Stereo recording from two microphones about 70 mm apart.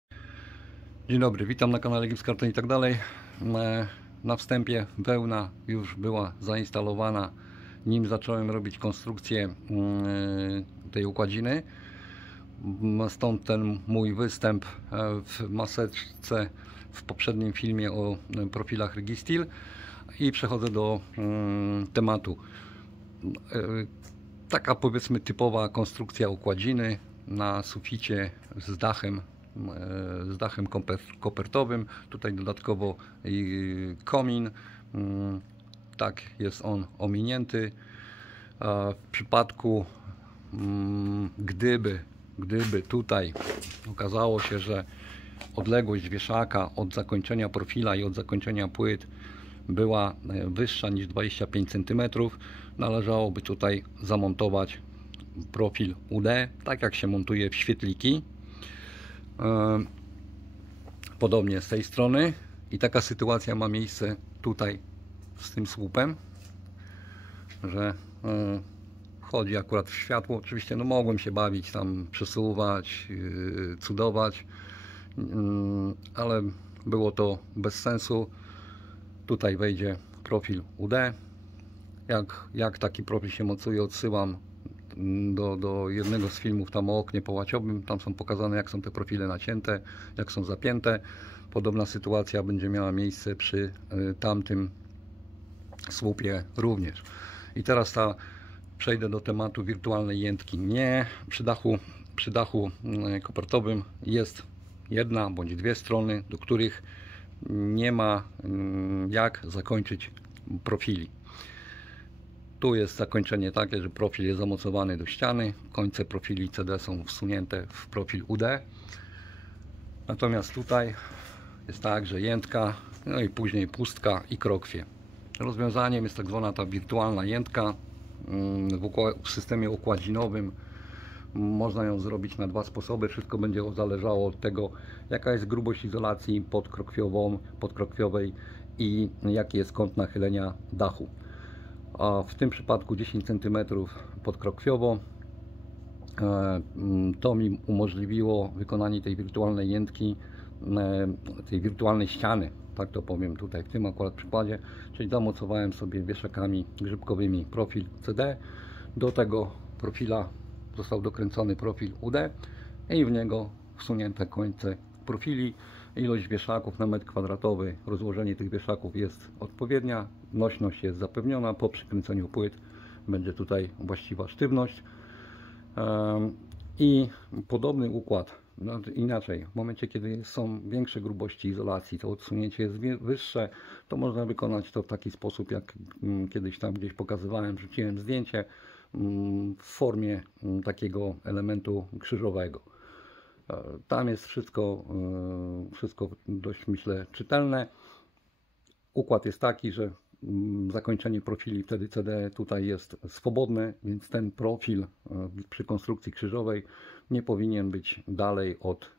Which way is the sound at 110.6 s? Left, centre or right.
Left.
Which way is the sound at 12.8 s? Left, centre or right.
Left.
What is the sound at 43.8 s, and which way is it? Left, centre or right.
Speech, centre.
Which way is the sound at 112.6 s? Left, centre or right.
Left.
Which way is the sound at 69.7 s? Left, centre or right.
Left.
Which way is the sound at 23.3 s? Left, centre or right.
Left.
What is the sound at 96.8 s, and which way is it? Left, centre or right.
Speech, left.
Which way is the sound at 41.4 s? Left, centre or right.
Left.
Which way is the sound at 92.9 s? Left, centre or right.
Left.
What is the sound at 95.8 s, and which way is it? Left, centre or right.
Speech, left.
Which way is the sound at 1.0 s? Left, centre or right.
Centre.